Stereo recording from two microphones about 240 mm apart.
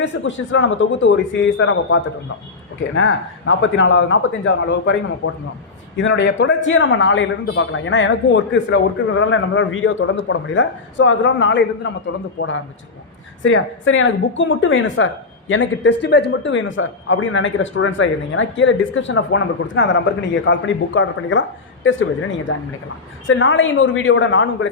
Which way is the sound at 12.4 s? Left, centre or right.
Left.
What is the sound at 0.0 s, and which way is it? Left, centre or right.
A man's voice, left.